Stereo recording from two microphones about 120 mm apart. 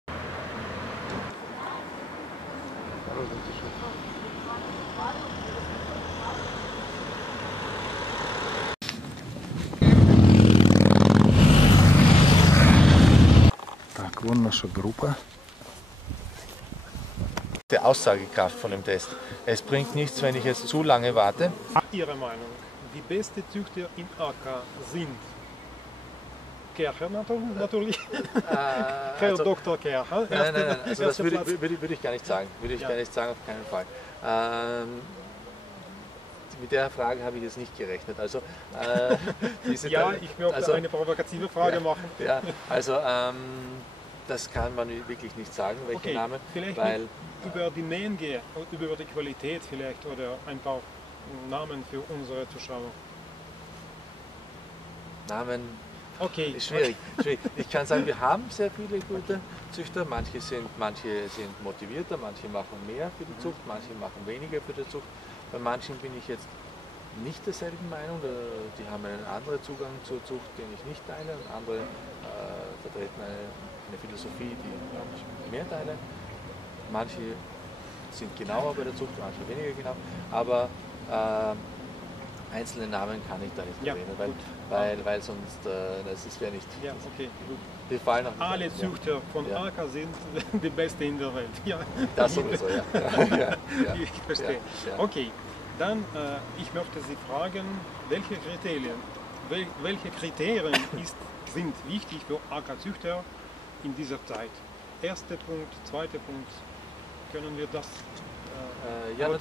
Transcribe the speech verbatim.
Так, вон наша группа. Die Aussagekraft von dem Test. Es bringt nichts, wenn ich jetzt zu lange warte. Ihre Meinung, die besten Züchter im A K sind Kercher natürlich. Äh, Herr also, Doktor Kercher. Nein, nein, nein, also das würde, würde, würde ich gar nicht sagen. Würde ich ja. gar nicht sagen, auf keinen Fall. Ähm, mit der Frage habe ich jetzt nicht gerechnet. Also, äh, diese ja, ich möchte also, eine provokative Frage ja, machen. Ja, also ähm, das kann man wirklich nicht sagen, welche okay, Namen. Vielleicht weil, über die Nähen gehen, über die Qualität vielleicht oder ein paar Namen für unsere Zuschauer. Namen. Okay. Ist schwierig, schwierig. Ich kann sagen, wir haben sehr viele gute Züchter. Manche sind, manche sind motivierter, manche machen mehr für die Zucht, manche machen weniger für die Zucht. Bei manchen bin ich jetzt nicht derselben Meinung. Die haben einen anderen Zugang zur Zucht, den ich nicht teile. Und andere äh, vertreten eine, eine Philosophie, die ich mehr teile. Manche sind genauer bei der Zucht, manche weniger genau. Aber äh, einzelne Namen kann ich da nicht ja, erwähnen, weil, weil, weil sonst äh, das ist ja nicht. Ja, okay, gut. Die fallen auch alle nicht. Züchter ja. von ja. A K sind die Besten in der Welt. Ja. Das sowieso, ja. ja, ja, ja. Ich verstehe. Ja, ja. Okay, dann äh, ich möchte Sie fragen, welche Kriterien, wel, welche Kriterien ist, sind wichtig für A K-Züchter in dieser Zeit? Erster Punkt, zweiter Punkt, können wir das äh, äh, ja,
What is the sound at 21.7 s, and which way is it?
Insect, 25° right (ahead or behind).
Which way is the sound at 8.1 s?
25° left (ahead or behind).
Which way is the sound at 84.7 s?
5° left (ahead or behind).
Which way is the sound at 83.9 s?
5° right (ahead or behind).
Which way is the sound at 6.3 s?
50° left (ahead or behind).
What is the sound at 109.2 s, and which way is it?
Speech, 5° left (ahead or behind).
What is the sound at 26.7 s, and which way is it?
Speech, 5° right (ahead or behind).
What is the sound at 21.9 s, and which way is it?
Speech, 5° right (ahead or behind).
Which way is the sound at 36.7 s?
5° left (ahead or behind).